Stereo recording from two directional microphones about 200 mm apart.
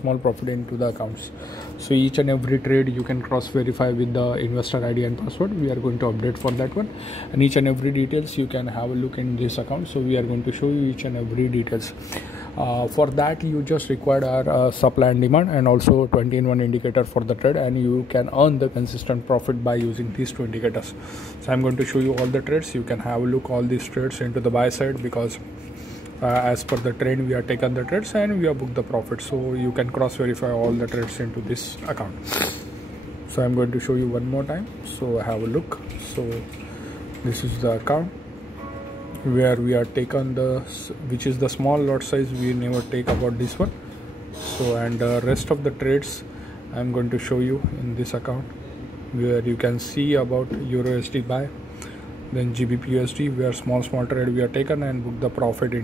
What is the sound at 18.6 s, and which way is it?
Speech, 25° left (ahead or behind).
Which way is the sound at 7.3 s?
35° left (ahead or behind).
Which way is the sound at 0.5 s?
20° left (ahead or behind).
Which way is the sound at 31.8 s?
5° left (ahead or behind).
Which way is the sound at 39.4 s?
10° left (ahead or behind).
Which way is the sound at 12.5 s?
20° left (ahead or behind).